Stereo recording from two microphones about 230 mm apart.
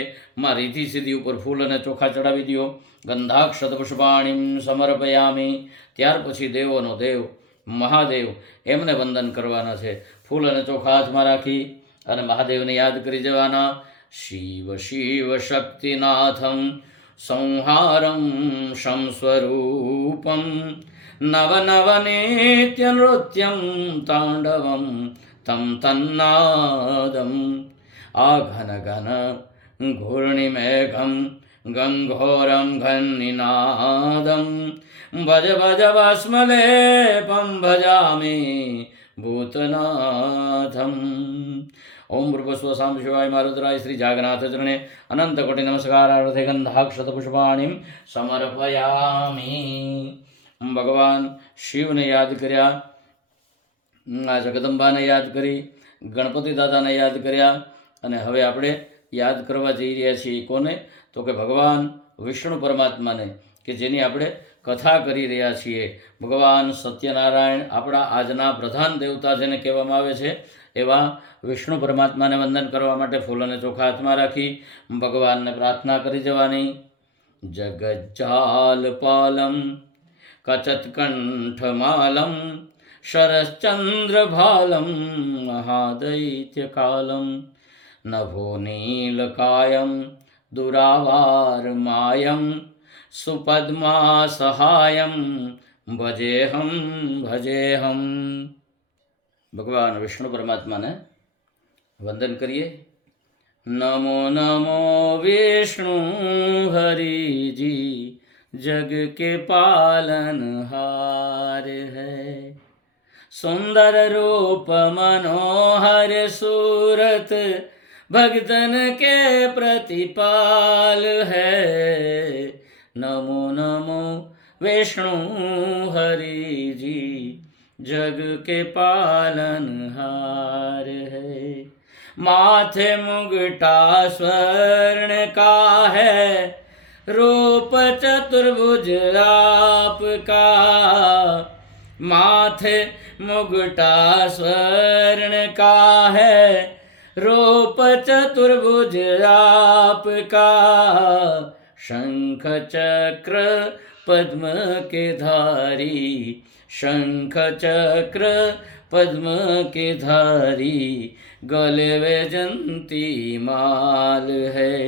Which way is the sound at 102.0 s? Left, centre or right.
Left.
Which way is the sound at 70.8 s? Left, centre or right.
Left.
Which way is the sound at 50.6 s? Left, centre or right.
Left.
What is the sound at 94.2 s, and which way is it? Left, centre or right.
Mantra, left.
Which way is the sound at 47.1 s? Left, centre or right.
Left.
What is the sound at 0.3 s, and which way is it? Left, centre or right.
Mantra, left.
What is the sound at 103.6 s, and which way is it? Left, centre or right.
Mantra, left.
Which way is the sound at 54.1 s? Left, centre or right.
Left.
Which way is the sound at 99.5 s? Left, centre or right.
Left.